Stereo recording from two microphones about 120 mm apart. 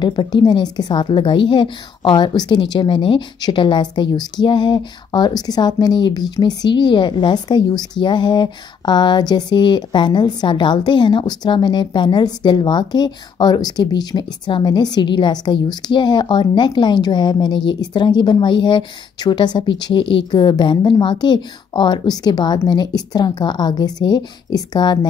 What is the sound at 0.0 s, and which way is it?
A woman's voice, 35° left (ahead or behind).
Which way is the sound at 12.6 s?
40° left (ahead or behind).